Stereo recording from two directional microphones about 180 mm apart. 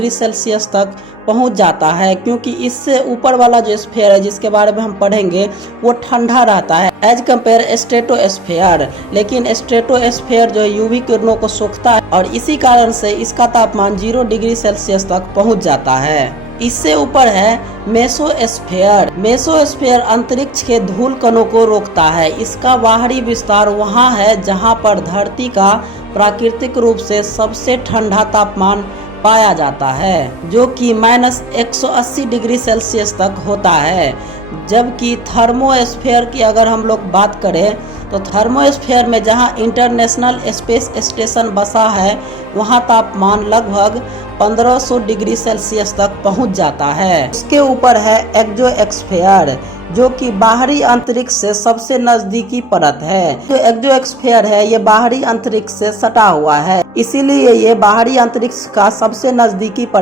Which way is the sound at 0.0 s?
25° right (ahead or behind).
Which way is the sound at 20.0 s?
30° right (ahead or behind).